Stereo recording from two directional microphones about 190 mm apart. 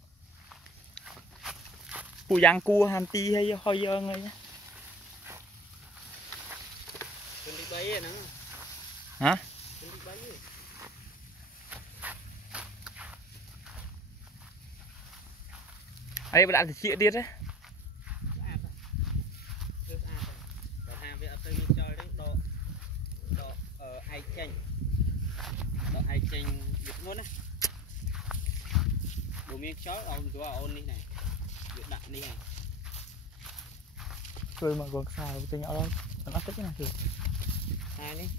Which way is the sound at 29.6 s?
45° left (ahead or behind).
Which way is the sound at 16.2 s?
15° left (ahead or behind).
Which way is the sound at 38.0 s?
40° left (ahead or behind).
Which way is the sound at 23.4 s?
50° left (ahead or behind).